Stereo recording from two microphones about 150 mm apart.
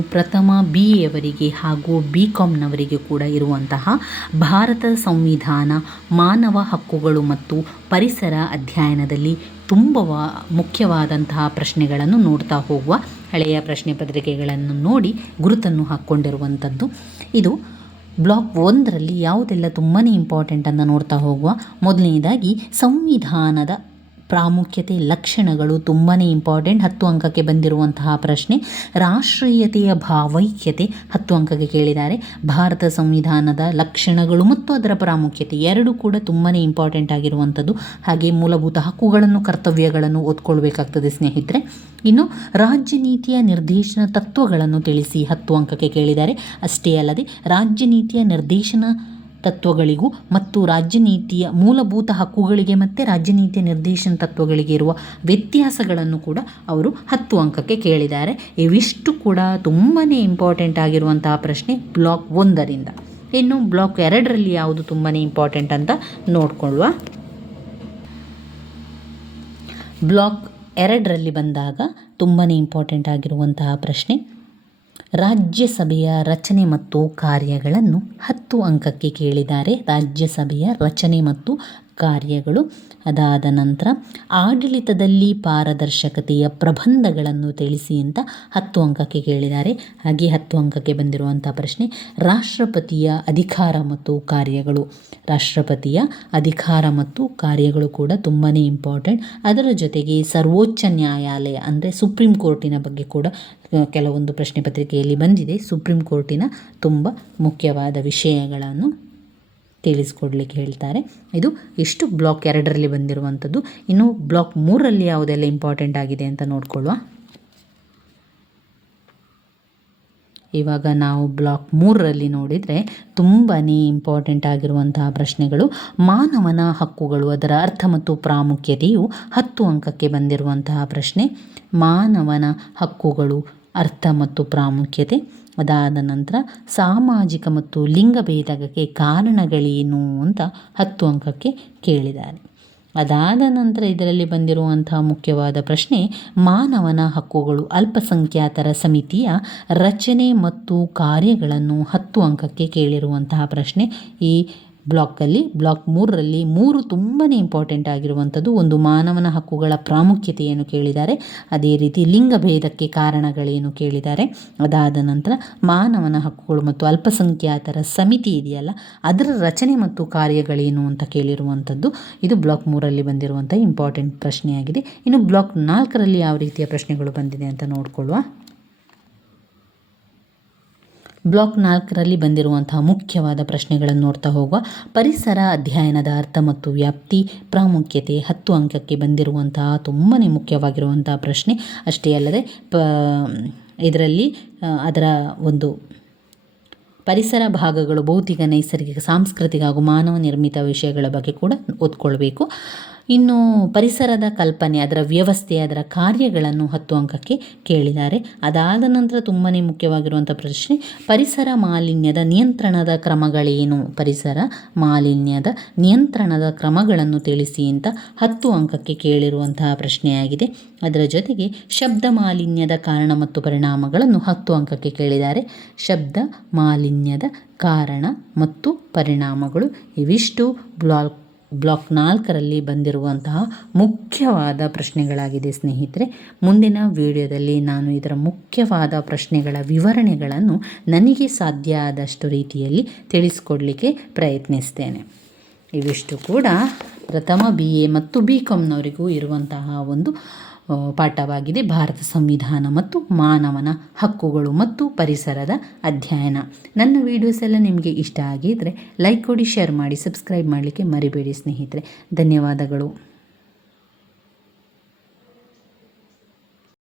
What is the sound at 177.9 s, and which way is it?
Speech, 25° right (ahead or behind).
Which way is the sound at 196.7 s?
40° right (ahead or behind).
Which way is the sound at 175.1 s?
15° right (ahead or behind).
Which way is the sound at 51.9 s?
20° right (ahead or behind).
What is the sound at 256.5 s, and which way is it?
Speech, 15° right (ahead or behind).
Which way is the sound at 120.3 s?
25° right (ahead or behind).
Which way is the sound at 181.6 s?
30° right (ahead or behind).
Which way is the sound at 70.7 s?
25° right (ahead or behind).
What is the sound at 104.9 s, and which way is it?
A woman's voice, 30° right (ahead or behind).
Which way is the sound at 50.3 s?
30° right (ahead or behind).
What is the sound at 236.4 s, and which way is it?
Speech, 10° right (ahead or behind).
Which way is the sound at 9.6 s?
5° left (ahead or behind).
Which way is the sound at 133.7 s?
30° right (ahead or behind).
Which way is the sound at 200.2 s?
35° right (ahead or behind).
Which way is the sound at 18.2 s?
20° right (ahead or behind).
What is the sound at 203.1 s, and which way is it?
A woman's voice, 25° right (ahead or behind).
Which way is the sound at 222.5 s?
45° right (ahead or behind).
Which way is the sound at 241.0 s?
25° right (ahead or behind).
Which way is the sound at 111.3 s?
20° right (ahead or behind).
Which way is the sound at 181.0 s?
20° right (ahead or behind).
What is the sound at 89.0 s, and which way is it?
A woman's voice, 35° right (ahead or behind).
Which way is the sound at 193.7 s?
40° right (ahead or behind).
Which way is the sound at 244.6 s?
30° right (ahead or behind).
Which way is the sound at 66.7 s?
15° right (ahead or behind).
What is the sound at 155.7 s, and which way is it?
Speech, 30° right (ahead or behind).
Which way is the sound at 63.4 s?
10° right (ahead or behind).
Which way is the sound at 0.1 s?
5° right (ahead or behind).